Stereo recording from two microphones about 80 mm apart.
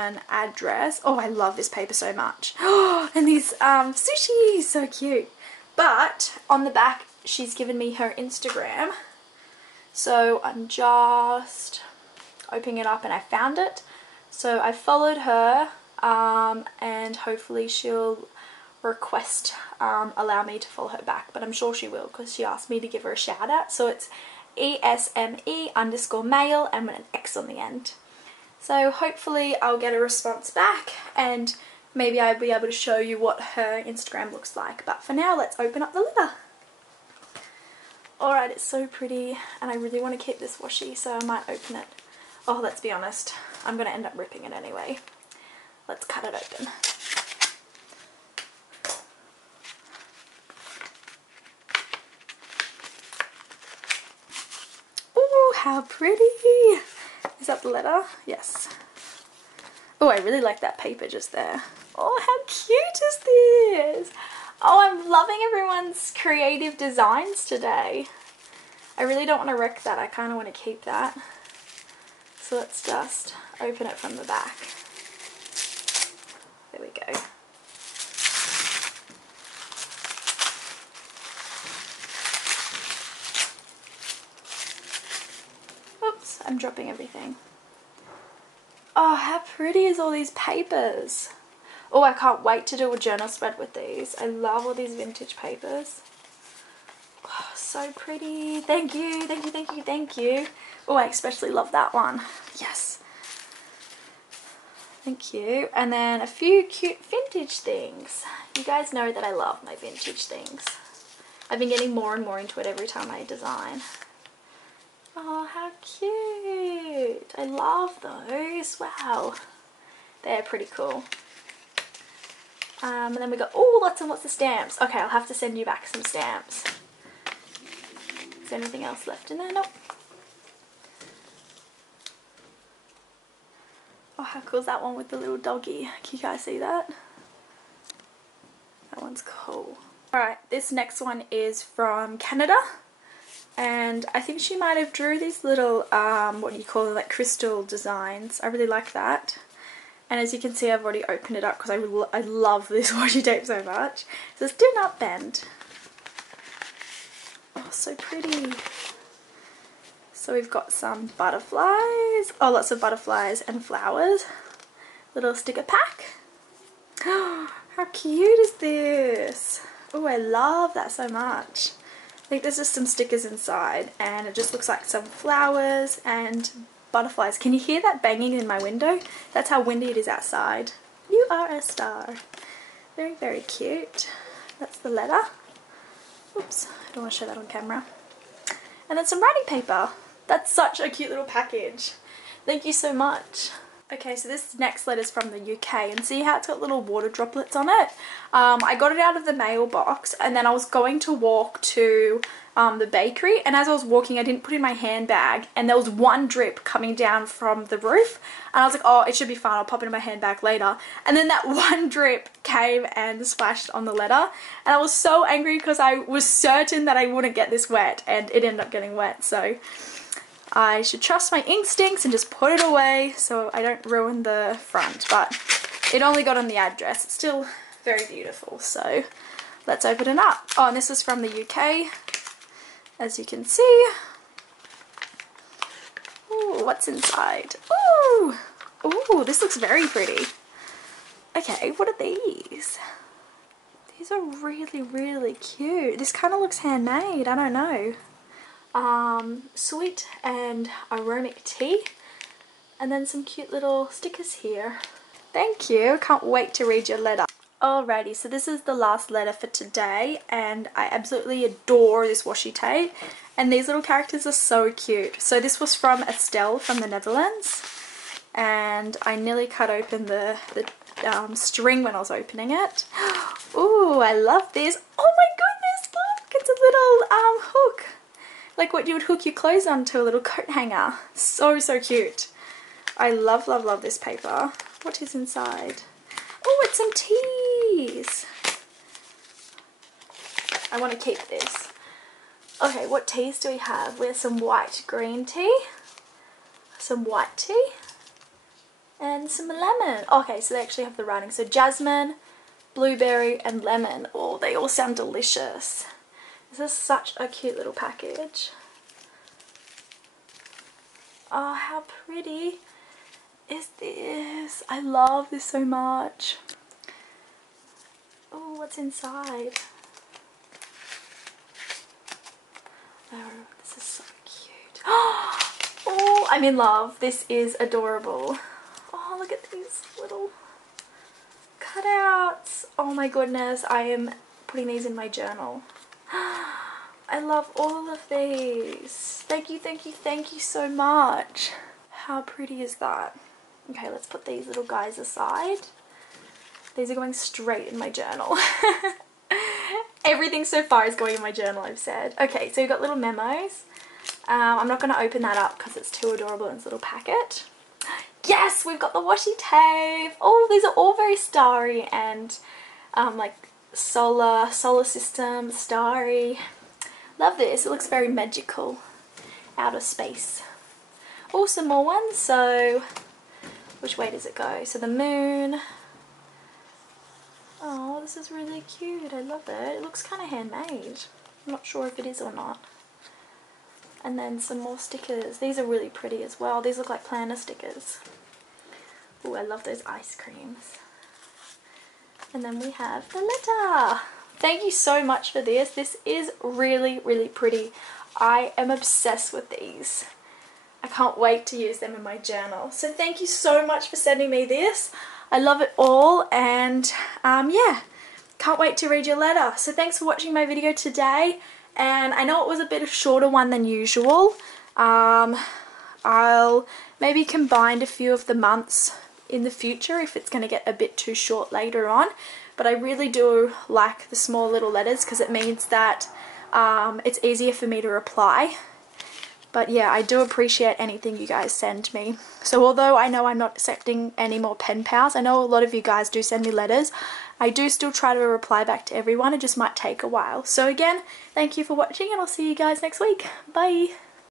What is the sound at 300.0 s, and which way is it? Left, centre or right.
A woman's voice, right.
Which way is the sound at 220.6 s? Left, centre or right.
Right.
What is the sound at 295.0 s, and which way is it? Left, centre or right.
Speech, centre.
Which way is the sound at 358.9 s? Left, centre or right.
Centre.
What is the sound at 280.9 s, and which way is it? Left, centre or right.
Speech, right.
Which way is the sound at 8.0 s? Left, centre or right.
Right.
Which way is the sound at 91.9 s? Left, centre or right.
Centre.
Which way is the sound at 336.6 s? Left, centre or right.
Centre.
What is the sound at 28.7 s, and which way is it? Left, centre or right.
Speech, right.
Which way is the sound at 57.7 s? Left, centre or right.
Right.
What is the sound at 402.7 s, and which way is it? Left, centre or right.
Speech, right.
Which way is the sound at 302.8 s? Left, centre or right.
Right.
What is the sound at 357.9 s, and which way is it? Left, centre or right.
A woman's voice, right.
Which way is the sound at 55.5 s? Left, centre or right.
Right.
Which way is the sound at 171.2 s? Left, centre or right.
Right.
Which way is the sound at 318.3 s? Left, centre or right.
Centre.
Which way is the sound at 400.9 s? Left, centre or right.
Right.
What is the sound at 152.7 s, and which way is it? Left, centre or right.
Speech, right.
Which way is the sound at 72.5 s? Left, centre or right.
Centre.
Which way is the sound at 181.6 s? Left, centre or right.
Centre.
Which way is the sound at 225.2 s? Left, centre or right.
Centre.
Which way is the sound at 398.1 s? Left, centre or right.
Centre.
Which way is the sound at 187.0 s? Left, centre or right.
Centre.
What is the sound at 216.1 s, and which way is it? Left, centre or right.
Speech, right.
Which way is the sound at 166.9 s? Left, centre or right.
Right.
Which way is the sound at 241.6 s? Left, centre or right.
Right.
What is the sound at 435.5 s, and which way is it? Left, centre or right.
Speech, right.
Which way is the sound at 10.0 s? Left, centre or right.
Right.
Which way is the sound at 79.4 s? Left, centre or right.
Centre.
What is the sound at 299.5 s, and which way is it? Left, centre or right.
Speech, centre.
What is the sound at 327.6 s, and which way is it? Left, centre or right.
Speech, centre.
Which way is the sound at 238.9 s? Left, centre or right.
Centre.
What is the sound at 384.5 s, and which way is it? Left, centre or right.
Speech, centre.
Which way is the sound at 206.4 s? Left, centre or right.
Centre.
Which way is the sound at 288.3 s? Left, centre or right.
Centre.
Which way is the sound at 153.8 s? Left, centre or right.
Right.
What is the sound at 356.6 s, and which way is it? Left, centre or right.
A woman's voice, centre.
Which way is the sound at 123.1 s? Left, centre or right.
Centre.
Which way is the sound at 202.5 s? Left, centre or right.
Right.